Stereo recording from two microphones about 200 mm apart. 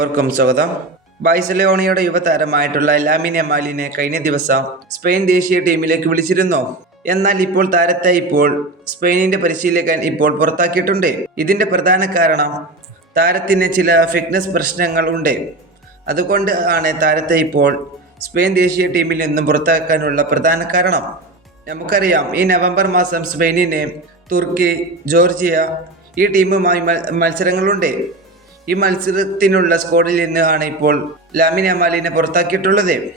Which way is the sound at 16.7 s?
45° right (ahead or behind).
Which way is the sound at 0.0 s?
45° right (ahead or behind).